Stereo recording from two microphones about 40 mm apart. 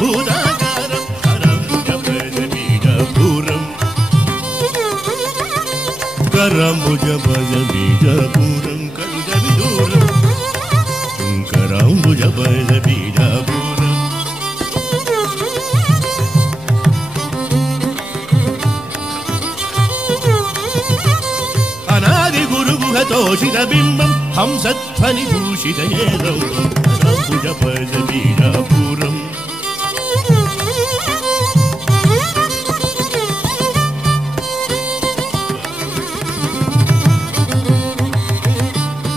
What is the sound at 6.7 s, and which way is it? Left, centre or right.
Music, right.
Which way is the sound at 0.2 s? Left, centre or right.
Centre.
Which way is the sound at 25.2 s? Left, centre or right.
Centre.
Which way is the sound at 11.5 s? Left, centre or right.
Centre.